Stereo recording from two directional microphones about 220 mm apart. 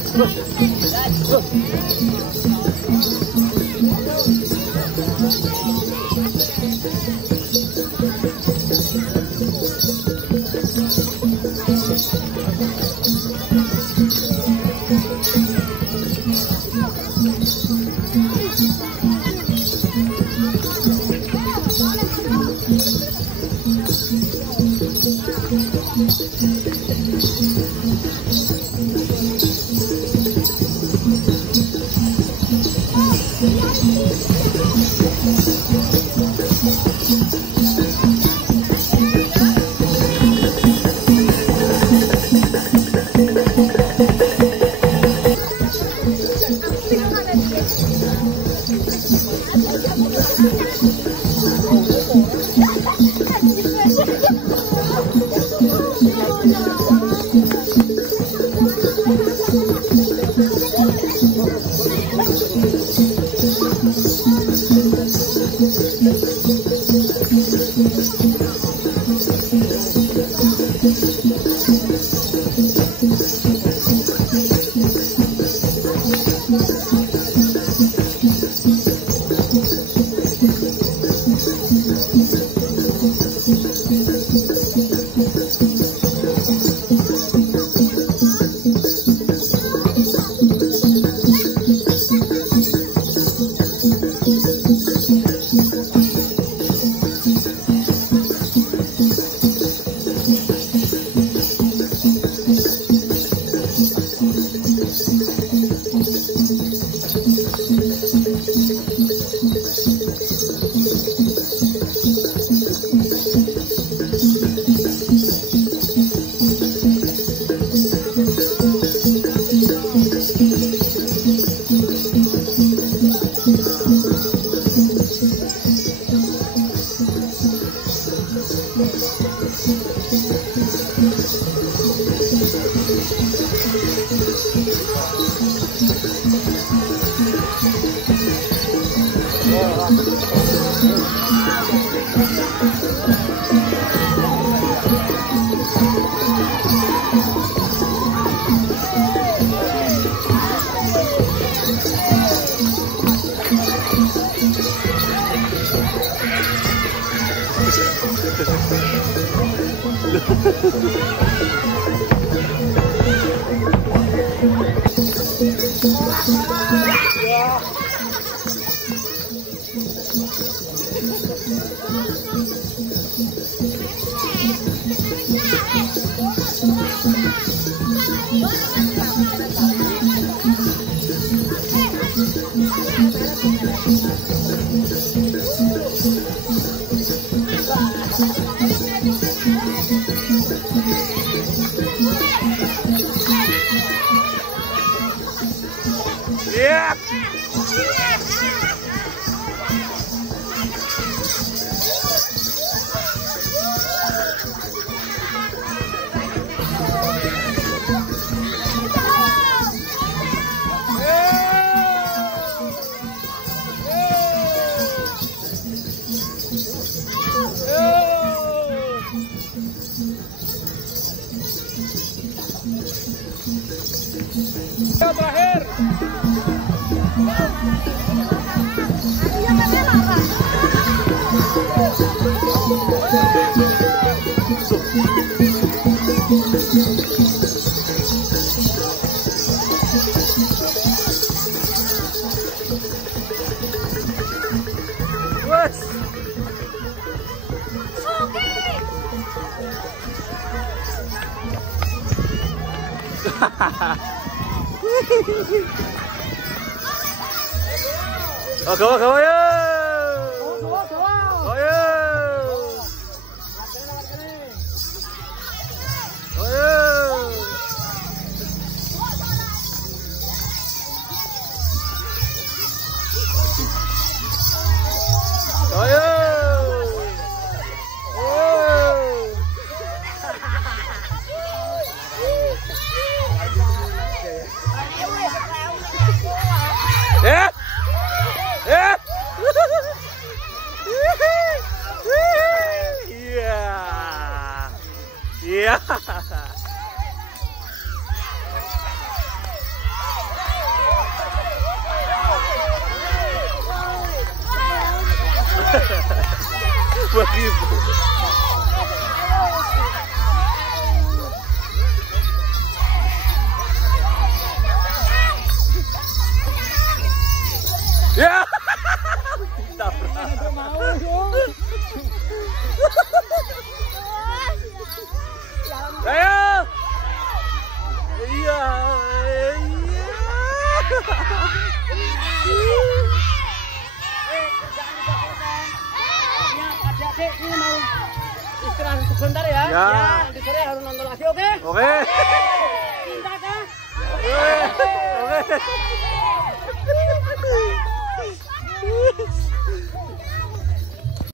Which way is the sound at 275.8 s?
Centre (ahead or behind).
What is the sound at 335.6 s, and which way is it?
Crowd, 20° left (ahead or behind).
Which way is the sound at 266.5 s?
10° right (ahead or behind).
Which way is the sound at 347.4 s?
15° left (ahead or behind).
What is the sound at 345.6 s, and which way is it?
Speech, 35° left (ahead or behind).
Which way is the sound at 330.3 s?
Centre (ahead or behind).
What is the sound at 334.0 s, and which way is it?
Crowd, 35° left (ahead or behind).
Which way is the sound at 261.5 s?
5° right (ahead or behind).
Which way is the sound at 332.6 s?
35° left (ahead or behind).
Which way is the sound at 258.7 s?
5° right (ahead or behind).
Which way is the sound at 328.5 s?
Centre (ahead or behind).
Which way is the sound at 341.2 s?
5° right (ahead or behind).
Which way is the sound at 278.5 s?
15° right (ahead or behind).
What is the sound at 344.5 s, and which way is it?
Speech, 5° right (ahead or behind).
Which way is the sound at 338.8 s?
Centre (ahead or behind).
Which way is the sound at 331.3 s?
45° right (ahead or behind).